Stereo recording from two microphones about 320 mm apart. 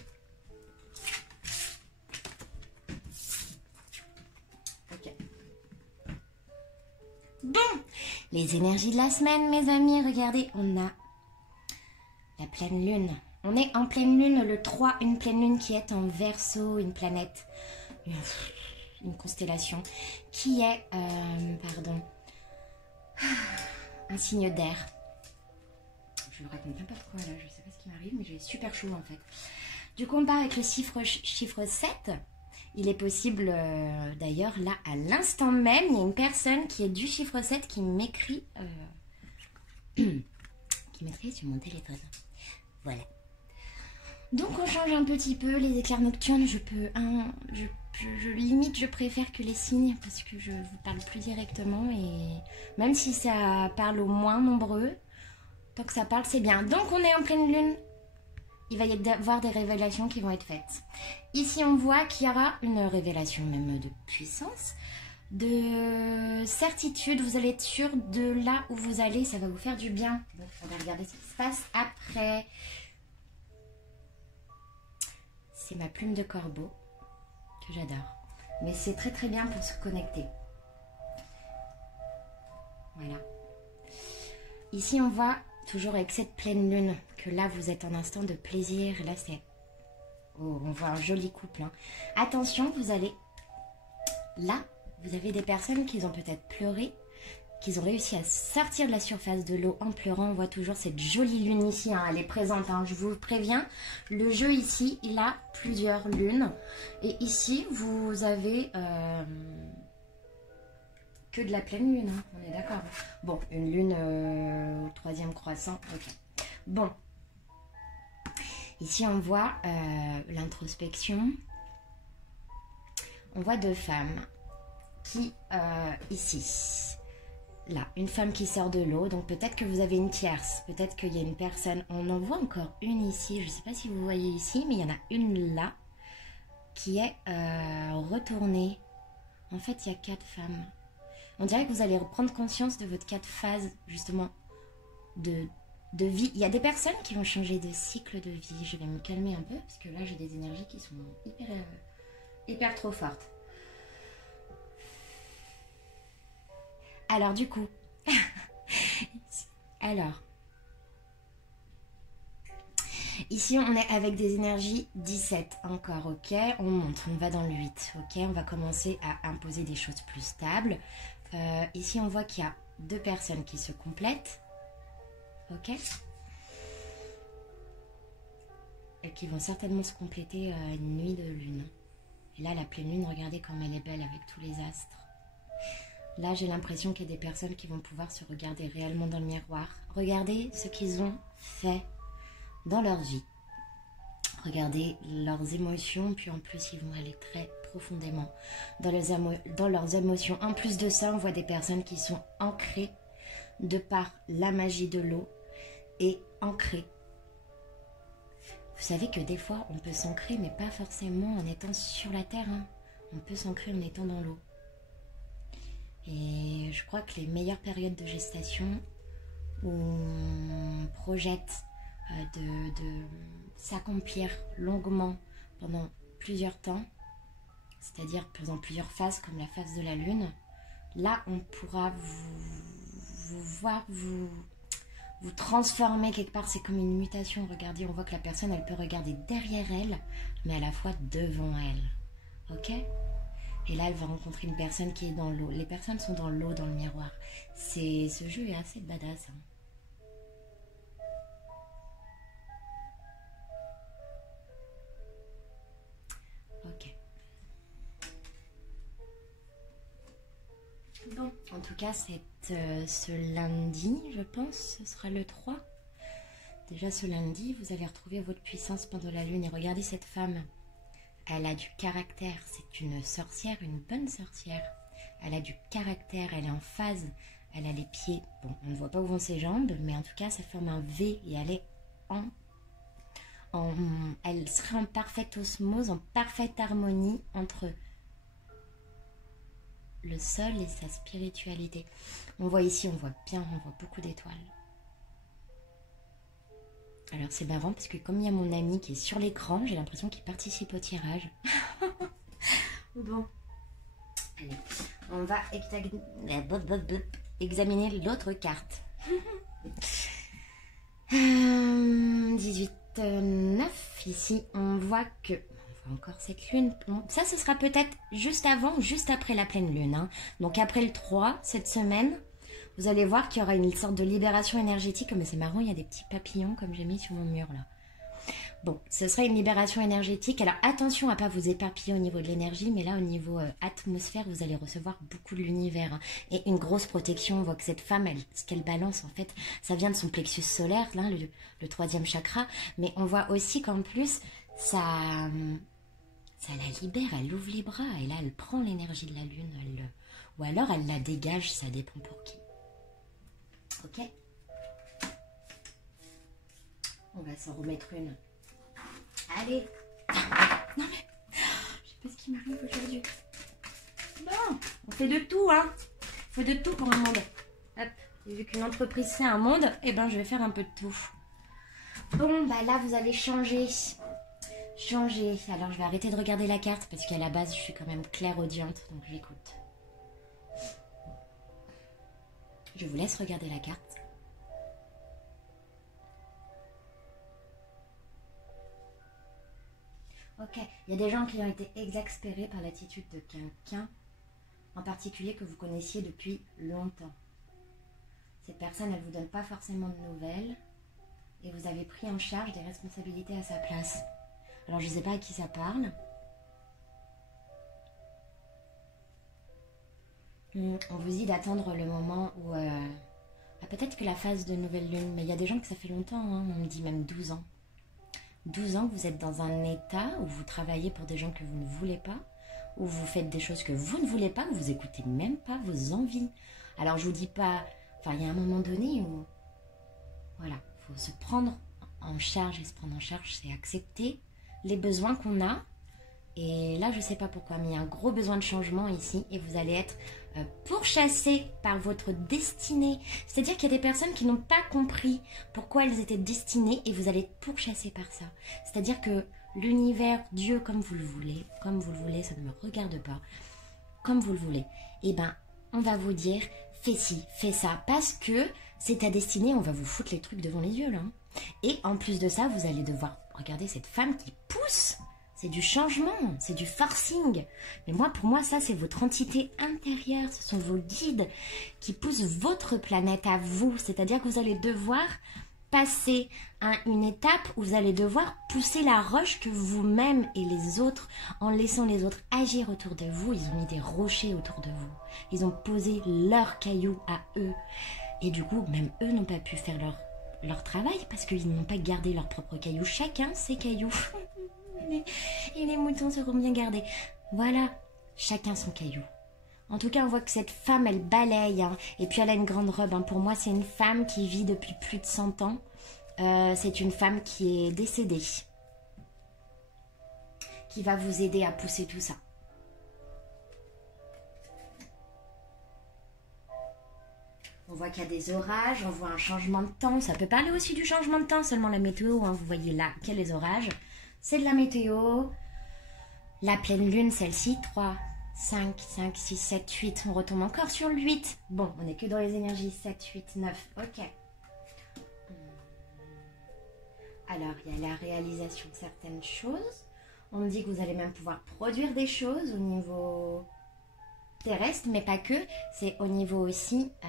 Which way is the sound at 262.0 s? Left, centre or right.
Centre.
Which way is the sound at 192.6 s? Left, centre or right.
Centre.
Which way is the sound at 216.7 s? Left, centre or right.
Centre.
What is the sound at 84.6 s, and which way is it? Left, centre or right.
Speech, centre.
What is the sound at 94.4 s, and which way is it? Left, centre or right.
Music, centre.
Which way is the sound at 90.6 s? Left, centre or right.
Centre.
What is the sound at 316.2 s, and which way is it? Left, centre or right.
A woman's voice, centre.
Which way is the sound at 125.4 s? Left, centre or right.
Centre.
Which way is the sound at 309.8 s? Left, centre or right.
Left.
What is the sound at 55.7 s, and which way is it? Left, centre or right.
Speech, centre.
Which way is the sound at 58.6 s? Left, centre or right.
Centre.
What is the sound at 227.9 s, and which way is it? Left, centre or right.
A woman's voice, centre.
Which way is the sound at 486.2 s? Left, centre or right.
Centre.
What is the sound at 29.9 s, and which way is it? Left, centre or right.
Speech, centre.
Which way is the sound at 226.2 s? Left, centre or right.
Centre.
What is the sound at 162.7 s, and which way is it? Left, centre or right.
A woman's voice, centre.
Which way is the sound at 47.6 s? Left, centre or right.
Centre.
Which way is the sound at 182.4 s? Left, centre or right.
Centre.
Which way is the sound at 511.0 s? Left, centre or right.
Centre.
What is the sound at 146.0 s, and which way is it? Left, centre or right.
A woman's voice, centre.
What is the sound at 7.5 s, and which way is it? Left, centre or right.
Speech, centre.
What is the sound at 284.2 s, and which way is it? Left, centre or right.
Speech, centre.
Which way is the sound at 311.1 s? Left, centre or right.
Centre.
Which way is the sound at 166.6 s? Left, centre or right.
Centre.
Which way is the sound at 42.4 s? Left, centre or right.
Centre.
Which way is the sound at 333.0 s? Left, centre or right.
Centre.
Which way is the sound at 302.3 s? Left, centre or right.
Centre.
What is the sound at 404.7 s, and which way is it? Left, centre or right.
A woman's voice, centre.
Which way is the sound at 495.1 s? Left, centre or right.
Centre.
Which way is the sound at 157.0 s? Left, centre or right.
Centre.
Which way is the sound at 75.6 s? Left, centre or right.
Centre.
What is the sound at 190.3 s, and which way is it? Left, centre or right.
A woman's voice, centre.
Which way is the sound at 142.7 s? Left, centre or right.
Centre.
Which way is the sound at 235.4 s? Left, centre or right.
Centre.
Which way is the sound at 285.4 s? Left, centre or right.
Centre.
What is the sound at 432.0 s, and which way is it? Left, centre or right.
A woman's voice, centre.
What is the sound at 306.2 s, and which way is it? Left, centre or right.
Speech, centre.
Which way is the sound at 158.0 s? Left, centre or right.
Centre.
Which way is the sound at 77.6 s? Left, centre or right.
Centre.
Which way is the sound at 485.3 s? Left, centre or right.
Centre.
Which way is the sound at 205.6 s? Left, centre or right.
Centre.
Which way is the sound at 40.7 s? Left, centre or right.
Centre.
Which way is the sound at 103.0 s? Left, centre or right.
Centre.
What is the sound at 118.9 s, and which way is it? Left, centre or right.
Speech, centre.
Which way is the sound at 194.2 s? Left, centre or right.
Centre.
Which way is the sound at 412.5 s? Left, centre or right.
Centre.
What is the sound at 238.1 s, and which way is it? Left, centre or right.
Speech, centre.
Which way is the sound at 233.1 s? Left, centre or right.
Centre.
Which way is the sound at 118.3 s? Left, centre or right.
Centre.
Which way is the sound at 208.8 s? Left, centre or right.
Centre.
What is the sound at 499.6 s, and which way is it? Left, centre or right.
A woman's voice, centre.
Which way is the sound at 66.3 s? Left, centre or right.
Centre.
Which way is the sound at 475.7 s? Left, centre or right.
Centre.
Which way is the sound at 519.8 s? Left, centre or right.
Left.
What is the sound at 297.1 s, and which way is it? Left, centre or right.
Speech, centre.